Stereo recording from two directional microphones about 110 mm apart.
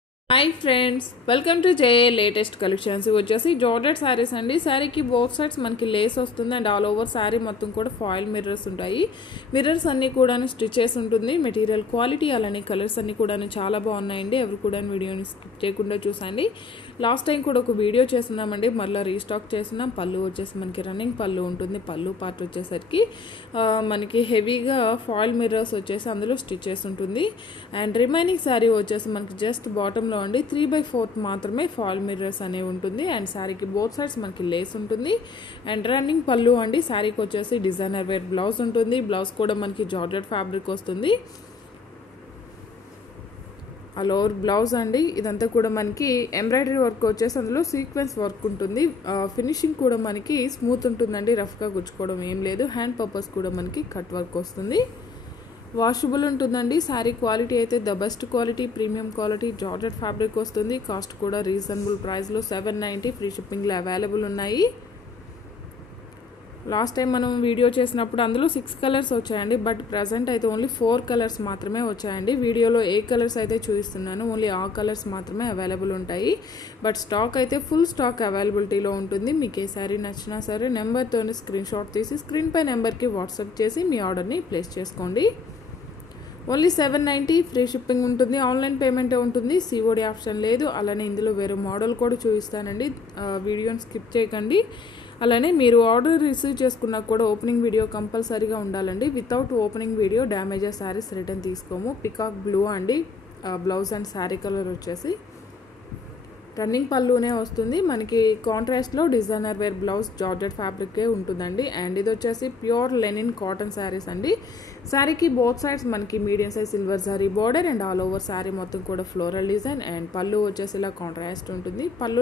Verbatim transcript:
Hi friends, welcome to JA latest collections. ఇవి వచ్చేసి georgette saris అండి. శారీకి బోత్ సైడ్స్ మనకి లేస్ వస్తుంది అండ్ ఆల్ ఓవర్ శారీ మొత్తం కూడా ఫాయిల్ మిర్రర్స్ ఉంటాయి. మిర్రర్స్ అన్నీ కూడా స్టిచ్ చేసి ఉంటుంది. మెటీరియల్ క్వాలిటీ అలానే కలర్స్ అన్నీ కూడా చాలా బాగున్నాయండి. ఎవరు కూడా వీడియోని స్కిప్ చేయకుండా చూసండి. లాస్ట్ టైం కూడా ఒక వీడియో చేస్తున్నామండి, మళ్ళీ రీస్టాక్ చేస్తున్నాం. పళ్ళు వచ్చేసి మనకి రన్నింగ్ పళ్ళు ఉంటుంది. పళ్ళు పార్ట్ వచ్చేసరికి మనకి హెవీగా ఫాయిల్ మిర్రర్స్ వచ్చేసి అందులో స్టిచ్ చేసి ఉంటుంది. అండ్ రిమైనింగ్ శారీ వచ్చేసి మనకి జస్ట్ బాటంలో అండి త్రీ బై ఫోర్త్ మాత్రమే ఫాయిల్ మిర్రర్స్ అనేవి ఉంటుంది. అండ్ శారీకి బోత్ సైడ్స్ మనకి లేస్ ఉంటుంది. అండ్ రన్నింగ్ పళ్ళు అండి. శారీకి వచ్చేసి డిజైనర్ వేర్ బ్లౌజ్ ఉంటుంది. బ్లౌజ్ కూడా మనకి జార్జెట్ ఫ్యాబ్రిక్ వస్తుంది. ఆల్ ఓవర్ బ్లౌజ్ అండి. ఇదంతా కూడా మనకి ఎంబ్రాయిడరీ వర్క్ వచ్చేసి అందులో సీక్వెన్స్ వర్క్ ఉంటుంది. ఫినిషింగ్ కూడా మనకి స్మూత్ ఉంటుందండి. రఫ్గా గుచ్చుకోవడం ఏం లేదు. హ్యాండ్ పర్పస్ కూడా మనకి కట్ వర్క్ వస్తుంది. వాషబుల్ ఉంటుందండి. శారీ క్వాలిటీ అయితే the best quality, premium quality georgette fabric వస్తుంది. కాస్ట్ కూడా రీజనబుల్ ప్రైస్లో సెవెన్ నైంటీ ఫ్రీ షిప్పింగ్లో అవైలబుల్ ఉన్నాయి. లాస్ట్ టైం మనం వీడియో చేసినప్పుడు అందులో సిక్స్ కలర్స్ వచ్చాయండి. బట్ ప్రజెంట్ అయితే ఓన్లీ ఫోర్ కలర్స్ మాత్రమే వచ్చాయండి. వీడియోలో ఏ కలర్స్ అయితే చూపిస్తున్నాను ఓన్లీ ఆ కలర్స్ మాత్రమే అవైలబుల్ ఉంటాయి. బట్ స్టాక్ అయితే ఫుల్ స్టాక్ అవైలబిలిటీలో ఉంటుంది. మీకు ఏ శారీ నచ్చినా సరే నెంబర్తో స్క్రీన్ షాట్ తీసి స్క్రీన్ పై నెంబర్కి వాట్సాప్ చేసి మీ ఆర్డర్ని ప్లేస్ చేసుకోండి. Only seven ninety free shipping ఉంటుంది. ఆన్లైన్ పేమెంటే ఉంటుంది. సిఓడి ఆప్షన్ లేదు. అలానే ఇందులో వేరే మోడల్ కూడా చూపిస్తానండి. వీడియోని స్కిప్ చేయకండి. అలానే మీరు ఆర్డర్ రిసీవ్ చేసుకున్నా కూడా ఓపెనింగ్ వీడియో కంపల్సరీగా ఉండాలండి. Without opening video damages saris return తీసుకోము. పికాక్ బ్లూ అండి బ్లౌజ్ అండ్ శారీ కలర్ వచ్చేసి రన్నింగ్ పళ్ళునే వస్తుంది. మనకి కాంట్రాస్ట్లో డిజైనర్ వేర్ బ్లౌజ్ జార్జెట్ ఫ్యాబ్రికే ఉంటుందండి. అండ్ ఇది వచ్చేసి ప్యూర్ లెనిన్ కాటన్ శారీస్ అండి. శారీకి బోత్ సైడ్స్ మనకి medium size silver zari border and all over sari మొత్తం కూడా ఫ్లోరల్ డిజైన్. అండ్ పళ్ళు వచ్చేసి ఇలా కాంట్రాస్ట్ ఉంటుంది. పళ్ళు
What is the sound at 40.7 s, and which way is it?
A woman's voice, 45° left (ahead or behind).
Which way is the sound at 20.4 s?
50° left (ahead or behind).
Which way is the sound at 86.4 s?
35° left (ahead or behind).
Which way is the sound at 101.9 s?
30° left (ahead or behind).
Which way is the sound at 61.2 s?
40° left (ahead or behind).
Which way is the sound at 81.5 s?
35° left (ahead or behind).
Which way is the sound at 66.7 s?
35° left (ahead or behind).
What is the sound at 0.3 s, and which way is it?
A woman's voice, 50° left (ahead or behind).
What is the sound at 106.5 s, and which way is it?
A woman's voice, 35° left (ahead or behind).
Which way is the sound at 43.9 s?
40° left (ahead or behind).